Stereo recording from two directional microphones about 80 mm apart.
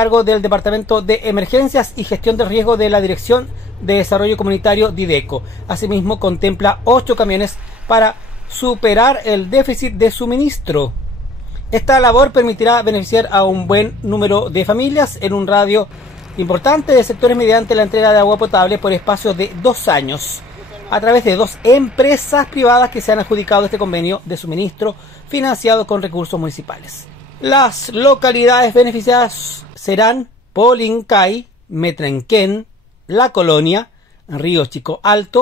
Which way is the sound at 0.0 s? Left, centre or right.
Left.